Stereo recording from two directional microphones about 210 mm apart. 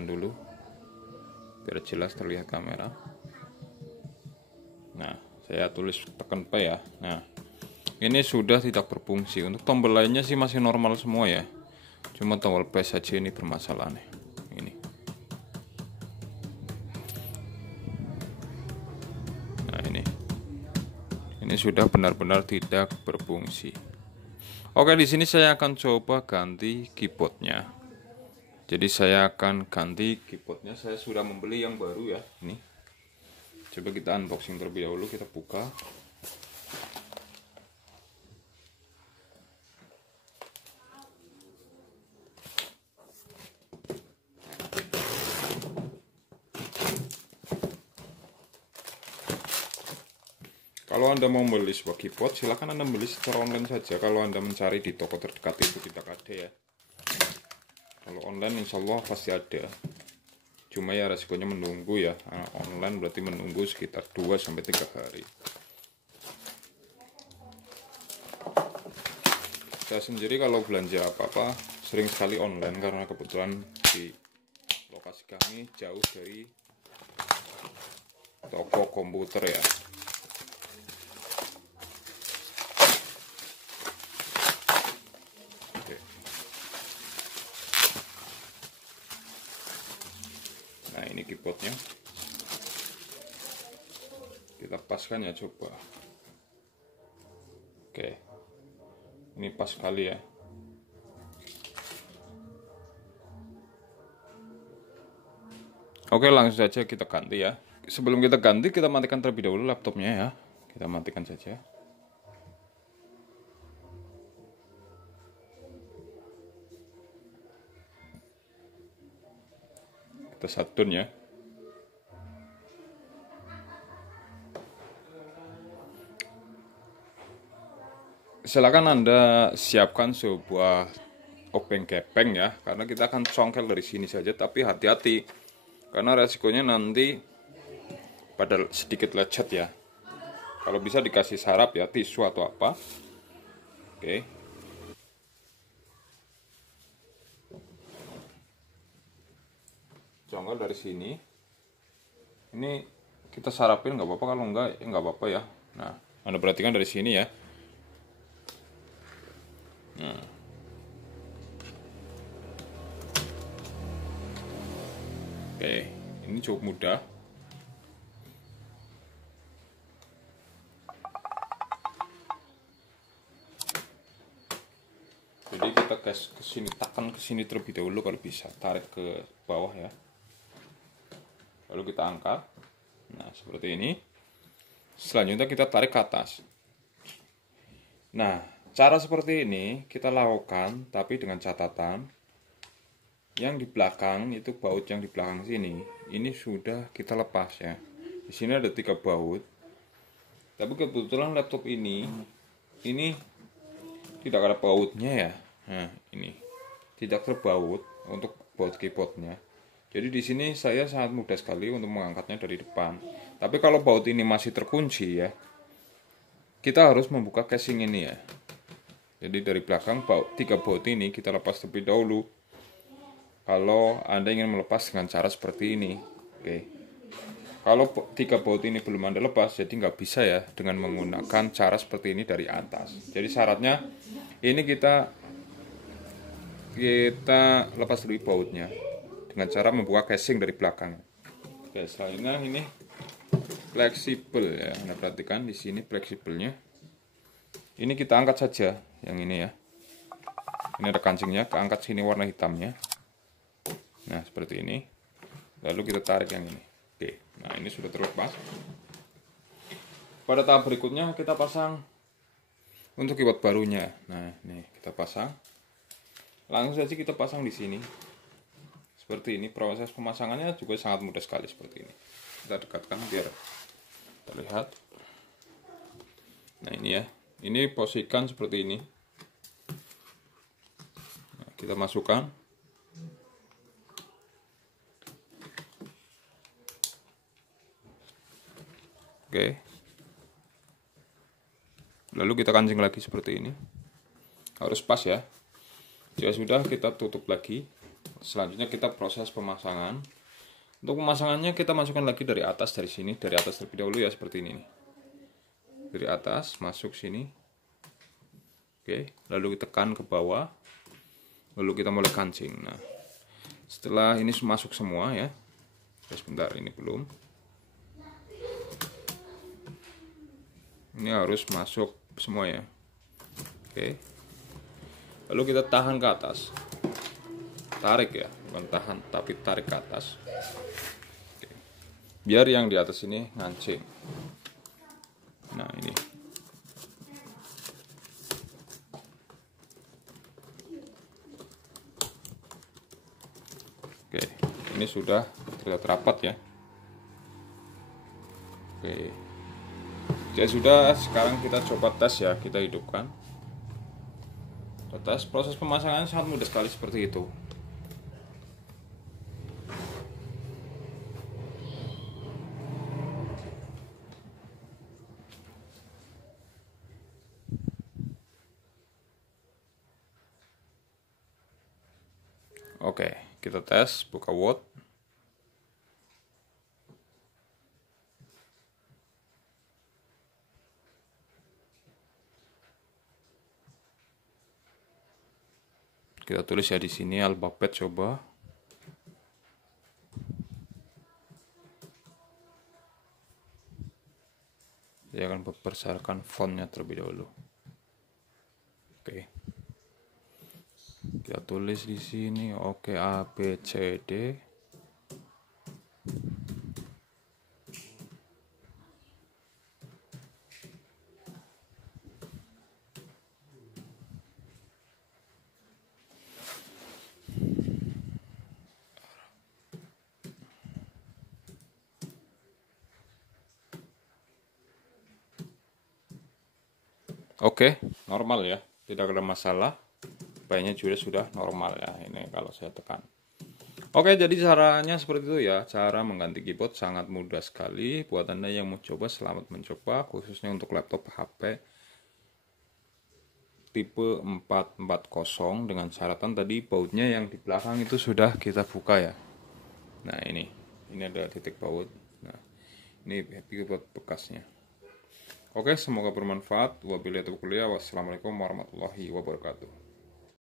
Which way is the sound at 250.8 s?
45° left (ahead or behind).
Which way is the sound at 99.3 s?
40° left (ahead or behind).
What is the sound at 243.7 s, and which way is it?
Speech, 50° left (ahead or behind).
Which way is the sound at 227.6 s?
45° left (ahead or behind).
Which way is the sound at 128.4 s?
45° left (ahead or behind).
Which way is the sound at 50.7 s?
45° left (ahead or behind).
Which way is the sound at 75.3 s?
45° left (ahead or behind).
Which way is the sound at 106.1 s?
45° left (ahead or behind).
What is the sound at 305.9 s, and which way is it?
Speech, 45° left (ahead or behind).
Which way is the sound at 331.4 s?
50° left (ahead or behind).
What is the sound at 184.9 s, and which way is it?
Speech, 45° left (ahead or behind).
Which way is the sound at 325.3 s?
35° left (ahead or behind).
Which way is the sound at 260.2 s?
40° left (ahead or behind).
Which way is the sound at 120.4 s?
45° left (ahead or behind).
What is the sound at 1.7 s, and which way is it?
Speech, 45° left (ahead or behind).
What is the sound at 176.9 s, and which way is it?
Speech, 40° left (ahead or behind).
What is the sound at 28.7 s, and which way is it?
Speech, 45° left (ahead or behind).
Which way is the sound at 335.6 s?
35° left (ahead or behind).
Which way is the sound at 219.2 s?
45° left (ahead or behind).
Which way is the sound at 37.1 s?
35° left (ahead or behind).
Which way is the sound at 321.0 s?
50° left (ahead or behind).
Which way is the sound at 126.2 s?
45° left (ahead or behind).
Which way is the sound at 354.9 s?
30° left (ahead or behind).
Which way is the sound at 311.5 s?
45° left (ahead or behind).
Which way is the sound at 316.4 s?
50° left (ahead or behind).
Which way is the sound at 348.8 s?
25° left (ahead or behind).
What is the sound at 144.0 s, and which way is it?
Speech, 40° left (ahead or behind).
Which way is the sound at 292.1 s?
40° left (ahead or behind).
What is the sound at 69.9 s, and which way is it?
Speech, 45° left (ahead or behind).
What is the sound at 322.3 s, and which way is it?
Speech, 50° left (ahead or behind).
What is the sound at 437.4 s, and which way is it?
Speech, 45° left (ahead or behind).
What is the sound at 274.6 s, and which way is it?
Speech, 30° left (ahead or behind).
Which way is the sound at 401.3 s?
45° left (ahead or behind).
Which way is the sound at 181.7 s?
35° left (ahead or behind).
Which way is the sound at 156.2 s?
40° left (ahead or behind).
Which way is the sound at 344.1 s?
40° left (ahead or behind).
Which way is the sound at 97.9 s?
40° left (ahead or behind).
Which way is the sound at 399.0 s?
50° left (ahead or behind).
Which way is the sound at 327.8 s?
35° left (ahead or behind).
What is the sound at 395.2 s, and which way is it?
Speech, 50° left (ahead or behind).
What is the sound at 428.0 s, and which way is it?
Speech, 30° left (ahead or behind).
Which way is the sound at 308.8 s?
45° left (ahead or behind).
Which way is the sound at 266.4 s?
45° left (ahead or behind).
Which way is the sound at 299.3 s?
30° left (ahead or behind).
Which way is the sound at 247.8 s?
45° left (ahead or behind).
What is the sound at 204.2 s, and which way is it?
Speech, 40° left (ahead or behind).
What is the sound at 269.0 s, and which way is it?
Speech, 45° left (ahead or behind).